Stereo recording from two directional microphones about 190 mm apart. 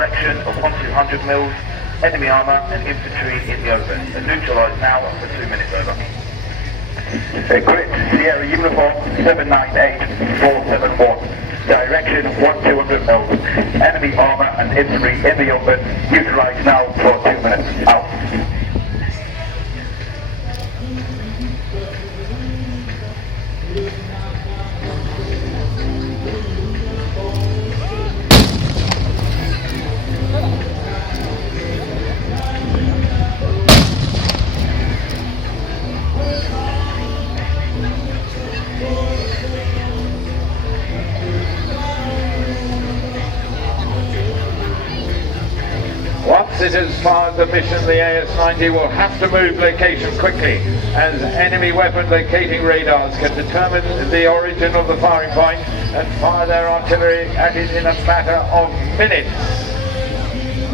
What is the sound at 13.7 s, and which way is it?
Speech, 55° right (ahead or behind).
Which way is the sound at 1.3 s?
50° right (ahead or behind).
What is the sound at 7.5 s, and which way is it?
Speech, 50° right (ahead or behind).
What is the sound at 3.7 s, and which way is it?
Speech, 50° right (ahead or behind).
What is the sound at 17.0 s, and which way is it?
Speech, 50° right (ahead or behind).